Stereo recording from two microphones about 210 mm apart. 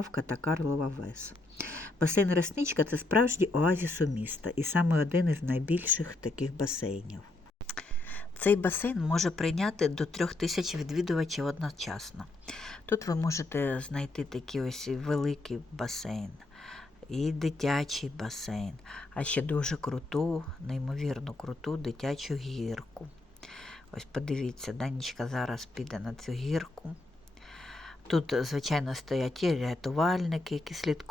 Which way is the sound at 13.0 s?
15° left (ahead or behind).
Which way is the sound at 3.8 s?
10° right (ahead or behind).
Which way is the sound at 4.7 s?
90° left.